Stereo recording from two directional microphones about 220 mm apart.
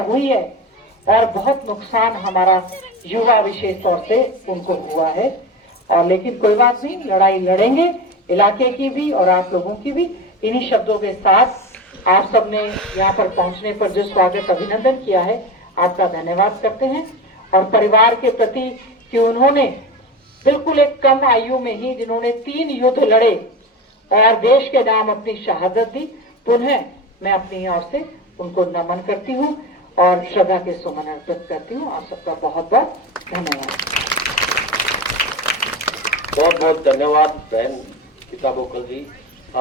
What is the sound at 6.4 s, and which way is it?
A woman's voice, 45° left (ahead or behind).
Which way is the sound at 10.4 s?
50° left (ahead or behind).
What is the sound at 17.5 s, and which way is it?
A woman's voice, 45° left (ahead or behind).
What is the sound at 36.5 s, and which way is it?
A woman's voice, 45° left (ahead or behind).